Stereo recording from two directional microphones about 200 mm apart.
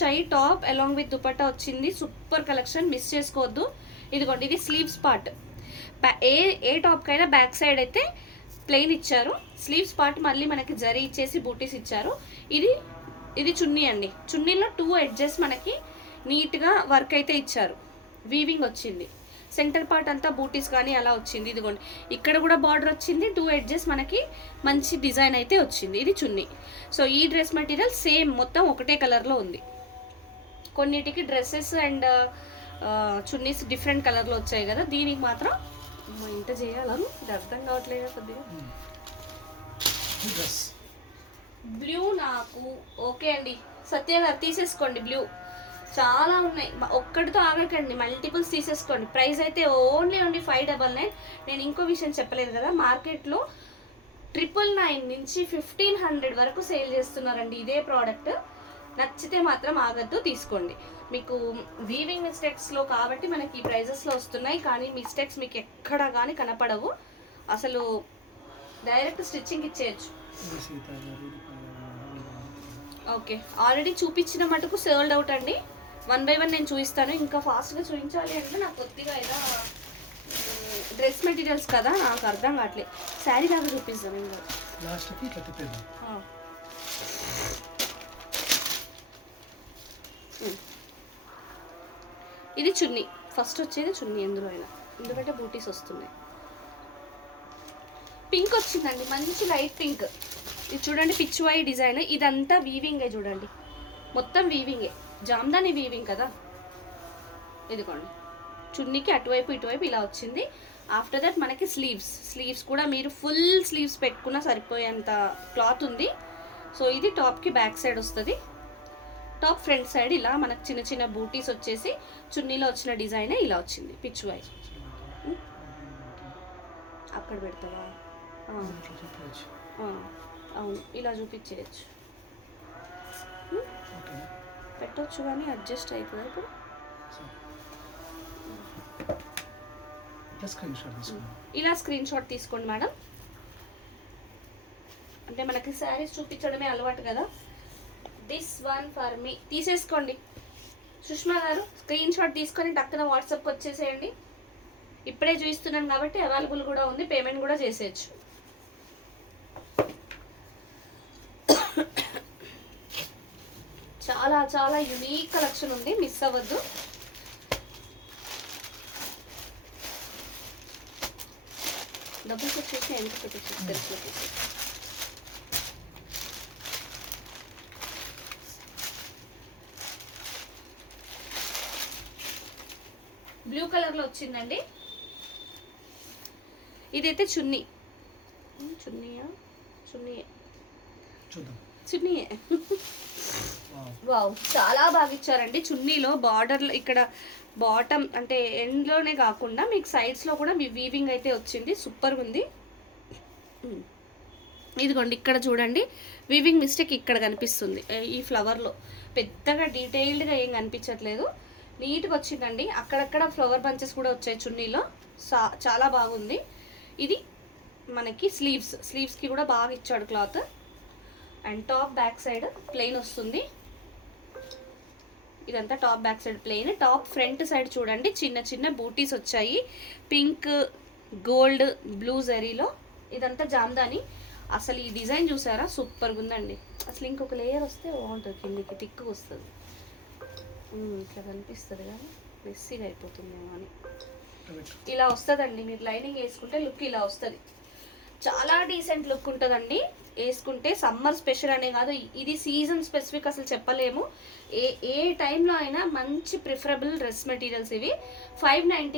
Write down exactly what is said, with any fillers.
Tie top along with dupatta వచ్చింది. Super collection, miss చేసుకోవద్దు. ఇదిగోండి, ఇది స్లీవ్స్ పార్ట్. ఏ ఏ టాప్కైనా బ్యాక్ సైడ్ అయితే ప్లెయిన్ ఇచ్చారు, స్లీవ్స్ పార్ట్ మళ్ళీ మనకి జరీ ఇచ్చేసి బూటీస్ ఇచ్చారు. ఇది ఇది చున్నీ అండి. చున్నీలో టూ ఎడ్జెస్ మనకి నీట్గా వర్క్ అయితే ఇచ్చారు, వీవింగ్ వచ్చింది. సెంటర్ పార్ట్ అంతా బూటీస్ కానీ అలా వచ్చింది. ఇదిగోండి, ఇక్కడ కూడా బార్డర్ వచ్చింది, టూ ఎడ్జెస్ మనకి మంచి డిజైన్ అయితే వచ్చింది. ఇది చున్నీ. సో ఈ డ్రెస్ మెటీరియల్ సేమ్ మొత్తం ఒకటే కలర్లో ఉంది. కొన్నిటికి డ్రెస్సెస్ అండ్ చున్నీస్ డిఫరెంట్ కలర్లో వచ్చాయి కదా, దీనికి మాత్రం ఇంత చేయాలను ఇది అర్థం కావట్లేదు కొద్దిగా. బ్లూ నాకు ఓకే అండి, సత్య గారు తీసేసుకోండి. బ్లూ చాలా ఉన్నాయి, ఒక్కడితో ఆగకండి, మల్టిపుల్స్ తీసేసుకోండి. ప్రైస్ అయితే only only five double nine. నేను ఇంకో విషయం చెప్పలేదు కదా, మార్కెట్లో ట్రిపుల్ నైన్ నుంచి ఫిఫ్టీన్ హండ్రెడ్ వరకు సేల్ చేస్తున్నారండి ఇదే ప్రోడక్ట్. నచ్చితే మాత్రం ఆగద్దు, తీసుకోండి. మీకు వీవింగ్ మిస్టేక్స్లో కాబట్టి మనకి ఈ ప్రైజెస్లో వస్తున్నాయి, కానీ మిస్టేక్స్ మీకు ఎక్కడ కానీ కనపడవు. అసలు డైరెక్ట్ స్టిచ్చింగ్ ఇచ్చేయచ్చు. ఓకే, ఆల్రెడీ చూపించిన మటుకు సోల్డ్ అవుట్ అండి. వన్ బై వన్ నేను చూపిస్తాను. ఇంకా ఫాస్ట్గా చూపించాలి అంటే నాకు కొద్దిగా ఇలా డ్రెస్ మెటీరియల్స్ కదా, నాకు అర్థం కావట్లేదు. శారీ దాకా చూపిస్తాను. ఇంకా ఇది చున్నీ, ఫస్ట్ వచ్చేది చున్నీ ఎందులో అయినా, ఎందుకంటే బూటీస్ వస్తున్నాయి. పింక్ వచ్చిందండి, మంచి లైట్ పింక్. ఇది చూడండి, పిచ్వాయి డిజైన్. ఇదంతా వీవింగే చూడండి, మొత్తం వీవింగే, జామ్దాని వీవింగ్ కదా. ఇదిగోండి, చున్నీకి అటువైపు ఇటువైపు ఇలా వచ్చింది. ఆఫ్టర్ దట్ మనకి స్లీవ్స్ స్లీవ్స్ కూడా మీరు ఫుల్ స్లీవ్స్ పెట్టుకున్న సరిపోయేంత క్లాత్ ఉంది. సో ఇది టాప్కి బ్యాక్ సైడ్ వస్తుంది. టాప్ ఫ్రంట్ సైడ్ ఇలా మనకు చిన్న చిన్న బూటీస్ వచ్చేసి చున్నీలో వచ్చిన డిజైన్ ఇలా వచ్చింది. పిచ్వాయి అక్కడ పెడతావా? అవును, ఇలా చూపించేయచ్చు, పెట్టవచ్చు, కానీ అడ్జస్ట్ అవుతుంది. ఇప్పుడు ఇలా స్క్రీన్ షాట్ తీసుకోండి మేడం. అంటే మనకి శారీస్ చూపించడమే అలవాటు కదా. దిస్ వన్ ఫర్ మీ తీసేసుకోండి. సుష్మా గారు స్క్రీన్ షాట్ తీసుకొని టక్కున వాట్సాప్కి వచ్చేసేయండి. ఇప్పుడే చూపిస్తున్నాను కాబట్టి అవైలబుల్ కూడా ఉంది, పేమెంట్ కూడా చేసేయచ్చు. చాలా చాలా యూనిక్ కలెక్షన్ ఉంది, మిస్ అవ్వద్దు. డబ్బులు వచ్చేసి ఎంత పెట్టేసి బ్లూ కలర్లో వచ్చిందండి. ఇదైతే చున్నీ, చున్నీయా చున్నీయే చున్నీయే వావ్, చాలా బాగా ఇచ్చారండి. చున్నీలో బార్డర్లో ఇక్కడ బాటమ్ అంటే ఎండ్లోనే కాకుండా మీకు సైడ్స్లో కూడా మీ వీవింగ్ అయితే వచ్చింది, సూపర్గా ఉంది. ఇదిగోండి, ఇక్కడ చూడండి, వీవింగ్ మిస్టేక్ ఇక్కడ కనిపిస్తుంది. ఈ ఫ్లవర్లో పెద్దగా డీటెయిల్డ్గా ఏం కనిపించట్లేదు, నీట్గా వచ్చిందండి. అక్కడక్కడ ఫ్లవర్ బంచెస్ కూడా వచ్చాయి చున్నీలో, చాలా బాగుంది. ఇది మనకి స్లీవ్స్ స్లీవ్స్కి కూడా బాగా ఇచ్చాడు cloth. And top back side plain వస్తుంది. ఇదంతా top back side plain. Top front side చూడండి, చిన్న చిన్న బూటీస్ వచ్చాయి, పింక్, గోల్డ్, బ్లూ జరీలో. ఇదంతా జామ్దాని. అసలు ఈ డిజైన్ చూసారా, సూపర్గా ఉందండి. అసలు ఇంకొక లేయర్ వస్తే బాగుంటుంది, కిందికి థిక్గా వస్తుంది. ఇట్లా కనిపిస్తుంది కానీ మెస్సీగా అయిపోతుందేమో అని. ఇలా వస్తుందండి, మీరు లైనింగ్ వేసుకుంటే లుక్ ఇలా వస్తుంది. చాలా డీసెంట్ లుక్ ఉంటుందండి వేసుకుంటే. సమ్మర్ స్పెషల్ అనే కాదు, ఇది సీజన్ స్పెసిఫిక్ అసలు చెప్పలేము. ఏ ఏ టైంలో అయినా మంచి ప్రిఫరబుల్ డ్రెస్ మెటీరియల్స్ ఇవి. Five ninety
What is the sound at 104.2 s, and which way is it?
A woman's voice, 55° left (ahead or behind).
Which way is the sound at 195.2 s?
55° left (ahead or behind).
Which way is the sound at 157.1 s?
55° left (ahead or behind).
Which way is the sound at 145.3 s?
55° left (ahead or behind).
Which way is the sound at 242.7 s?
50° left (ahead or behind).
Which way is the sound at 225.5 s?
55° left (ahead or behind).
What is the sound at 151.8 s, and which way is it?
A woman's voice, 50° left (ahead or behind).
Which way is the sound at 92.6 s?
55° left (ahead or behind).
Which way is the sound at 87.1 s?
55° left (ahead or behind).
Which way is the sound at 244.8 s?
45° left (ahead or behind).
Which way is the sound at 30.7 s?
50° left (ahead or behind).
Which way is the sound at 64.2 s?
50° left (ahead or behind).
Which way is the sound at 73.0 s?
55° left (ahead or behind).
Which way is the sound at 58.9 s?
50° left (ahead or behind).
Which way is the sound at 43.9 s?
50° left (ahead or behind).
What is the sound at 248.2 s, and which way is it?
A woman's voice, 55° left (ahead or behind).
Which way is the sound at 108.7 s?
55° left (ahead or behind).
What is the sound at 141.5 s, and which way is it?
A woman's voice, 55° left (ahead or behind).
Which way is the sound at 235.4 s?
55° left (ahead or behind).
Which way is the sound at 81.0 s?
55° left (ahead or behind).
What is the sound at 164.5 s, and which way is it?
A woman's voice, 55° left (ahead or behind).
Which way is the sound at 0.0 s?
55° left (ahead or behind).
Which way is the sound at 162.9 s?
30° right (ahead or behind).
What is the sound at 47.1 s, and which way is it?
A woman's voice, 55° left (ahead or behind).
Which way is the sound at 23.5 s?
55° left (ahead or behind).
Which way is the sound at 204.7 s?
55° left (ahead or behind).